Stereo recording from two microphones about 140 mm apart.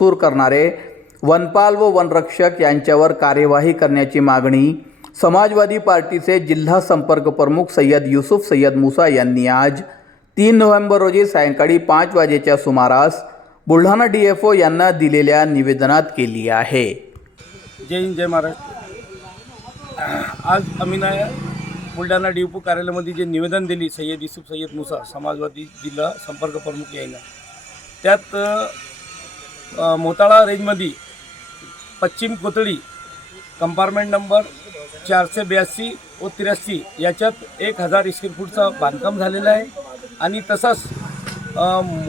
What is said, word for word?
दूर करणारे वनपाल व वनरक्षक यांच्यावर कार्यवाही करण्याची मागणी समाजवादी पार्टीचे जिल्हा संपर्क प्रमुख सय्यद युसुफ सय्यद मुसा यांनी आज तीन नोव्हेंबर रोजी सायंकाळी पाच वाजेच्या सुमारास बुलढाणा डी एफ ओ यांना दिलेल्या निवेदनात केली आहे। जय हिंद जय महाराष्ट्र। आज आम्ही बुलढाणा डी एफ ओ कार्यालयामध्ये जे निवेदन दिली सय्यद युसुफ सय्यद मुसा समाजवादी जिल्हा संपर्क प्रमुख यांना, त्यात मोताळा रेंजमध्ये पश्चिम कोथळी कंपार्टमेंट नंबर चारशे ब्याऐंशी व त्र्याऐंशी याच्यात एक हजार स्क्वेअर फूटचा बांधकाम झालेलं आहे आणि तसंच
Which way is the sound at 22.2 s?
5° left (ahead or behind).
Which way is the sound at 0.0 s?
25° left (ahead or behind).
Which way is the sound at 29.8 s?
10° left (ahead or behind).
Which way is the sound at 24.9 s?
10° left (ahead or behind).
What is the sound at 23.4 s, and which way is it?
Speech, 50° left (ahead or behind).